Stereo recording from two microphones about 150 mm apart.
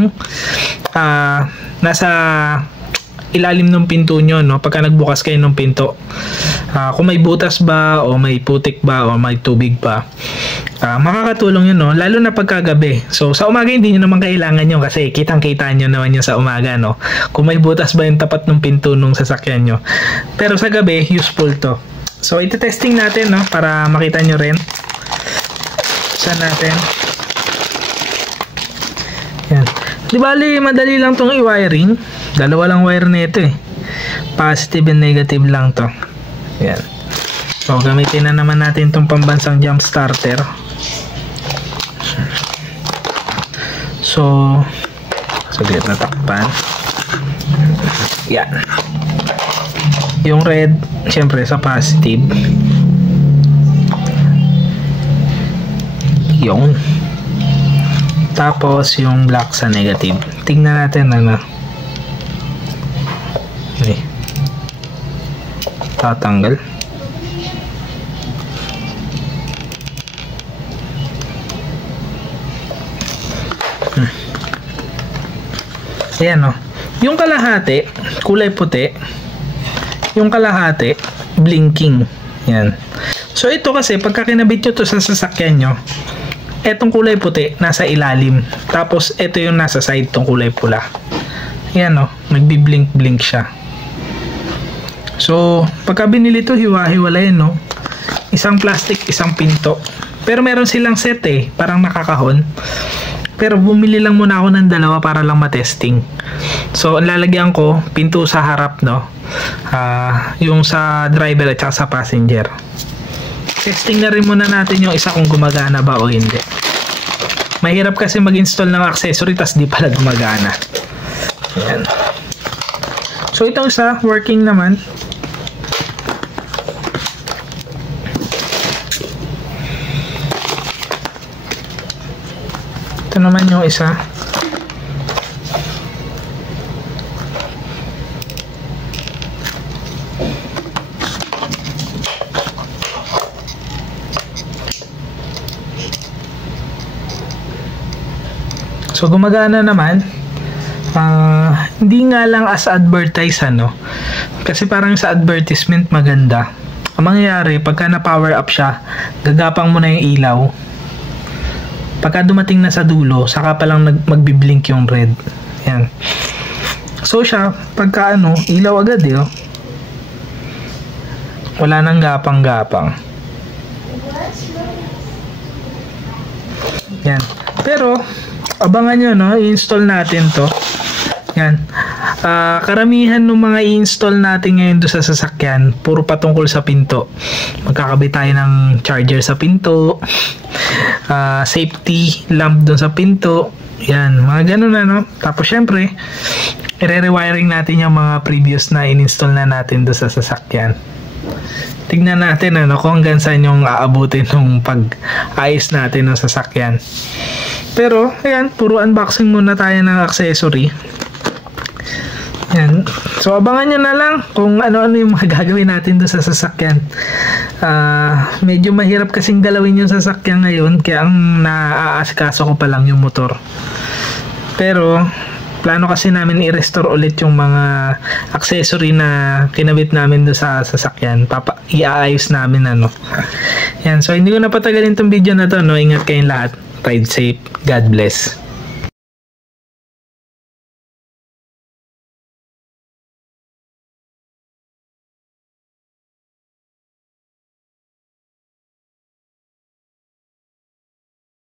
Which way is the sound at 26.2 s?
Centre (ahead or behind).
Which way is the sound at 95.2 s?
Centre (ahead or behind).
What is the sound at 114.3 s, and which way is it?
Speech, centre (ahead or behind).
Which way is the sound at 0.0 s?
Centre (ahead or behind).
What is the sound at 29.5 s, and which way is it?
Speech, 5° right (ahead or behind).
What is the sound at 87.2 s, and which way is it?
Speech, centre (ahead or behind).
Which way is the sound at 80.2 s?
Centre (ahead or behind).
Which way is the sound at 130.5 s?
10° right (ahead or behind).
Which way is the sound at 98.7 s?
5° right (ahead or behind).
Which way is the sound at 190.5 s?
Centre (ahead or behind).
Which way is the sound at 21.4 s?
20° right (ahead or behind).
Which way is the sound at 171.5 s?
5° right (ahead or behind).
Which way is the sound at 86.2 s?
Centre (ahead or behind).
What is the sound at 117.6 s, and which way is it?
Speech, 5° left (ahead or behind).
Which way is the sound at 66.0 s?
Centre (ahead or behind).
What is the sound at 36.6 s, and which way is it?
Speech, 10° right (ahead or behind).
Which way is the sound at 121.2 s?
15° right (ahead or behind).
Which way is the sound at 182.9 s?
Centre (ahead or behind).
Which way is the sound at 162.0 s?
10° right (ahead or behind).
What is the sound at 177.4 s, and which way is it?
Speech, 30° right (ahead or behind).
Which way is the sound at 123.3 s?
20° right (ahead or behind).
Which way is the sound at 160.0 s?
15° right (ahead or behind).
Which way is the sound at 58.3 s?
5° right (ahead or behind).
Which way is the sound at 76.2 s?
5° right (ahead or behind).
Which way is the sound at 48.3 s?
20° right (ahead or behind).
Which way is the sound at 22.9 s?
10° right (ahead or behind).